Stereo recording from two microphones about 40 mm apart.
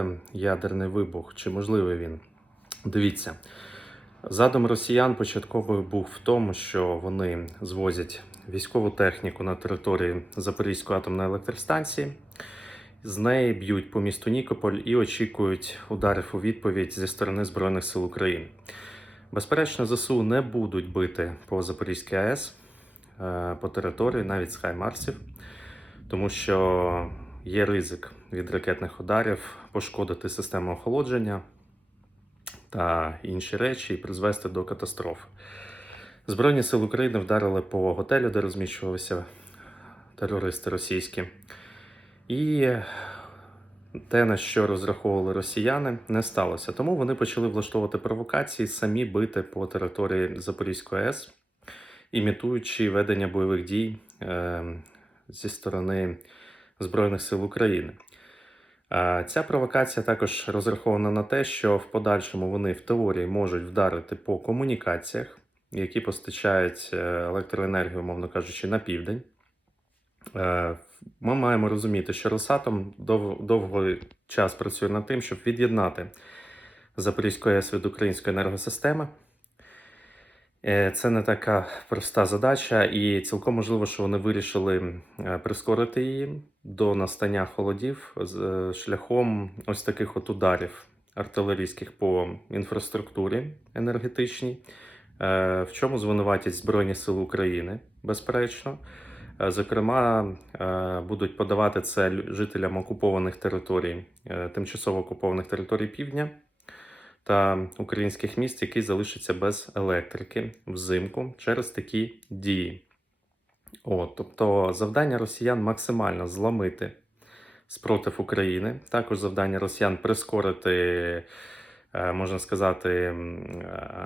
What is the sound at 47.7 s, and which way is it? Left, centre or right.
Speech, left.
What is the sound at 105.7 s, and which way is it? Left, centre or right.
Speech, centre.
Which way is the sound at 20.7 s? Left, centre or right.
Centre.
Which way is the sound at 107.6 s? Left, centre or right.
Right.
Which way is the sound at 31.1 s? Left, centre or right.
Centre.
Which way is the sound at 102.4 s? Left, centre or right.
Left.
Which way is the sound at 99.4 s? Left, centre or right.
Left.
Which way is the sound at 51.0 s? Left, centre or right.
Centre.